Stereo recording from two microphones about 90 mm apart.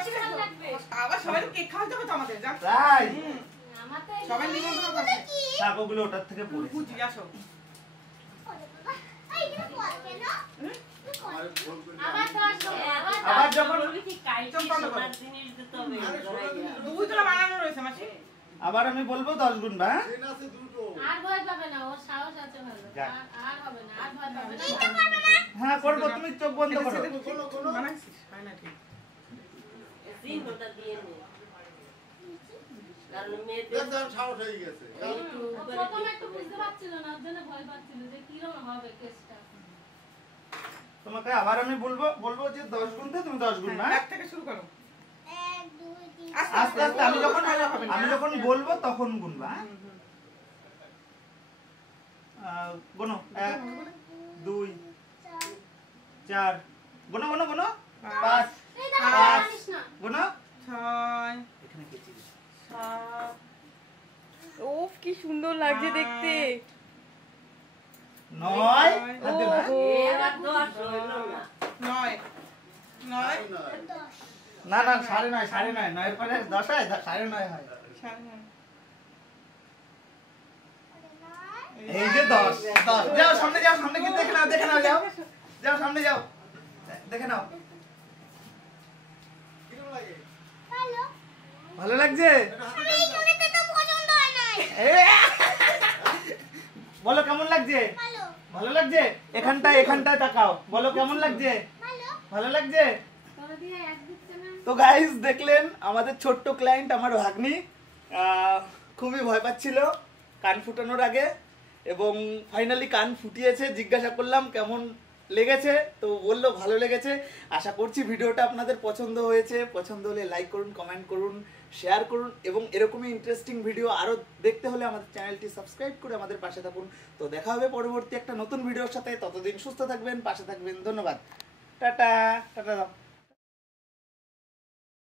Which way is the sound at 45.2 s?
10° right (ahead or behind).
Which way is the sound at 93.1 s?
15° right (ahead or behind).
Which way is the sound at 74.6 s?
20° right (ahead or behind).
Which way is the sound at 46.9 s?
15° right (ahead or behind).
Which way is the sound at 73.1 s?
5° right (ahead or behind).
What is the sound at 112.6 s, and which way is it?
Speech, 10° right (ahead or behind).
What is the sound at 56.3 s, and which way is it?
A man's voice, 10° left (ahead or behind).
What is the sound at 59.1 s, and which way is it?
A child's voice, 25° left (ahead or behind).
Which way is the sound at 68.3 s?
15° left (ahead or behind).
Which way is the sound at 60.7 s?
5° right (ahead or behind).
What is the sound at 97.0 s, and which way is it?
Speech, 25° right (ahead or behind).